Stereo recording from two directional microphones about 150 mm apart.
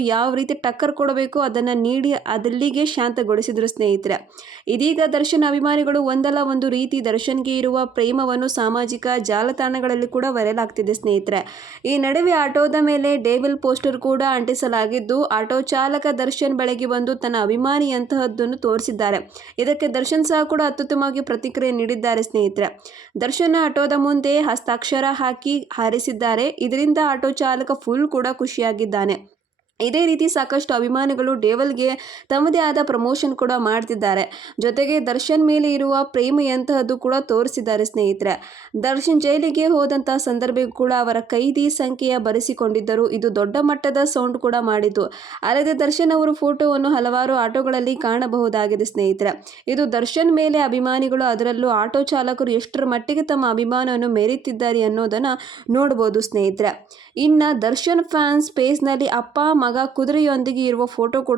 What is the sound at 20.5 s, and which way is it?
Speech, 25° right (ahead or behind).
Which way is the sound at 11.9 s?
20° right (ahead or behind).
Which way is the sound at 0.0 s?
30° right (ahead or behind).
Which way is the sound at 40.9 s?
25° right (ahead or behind).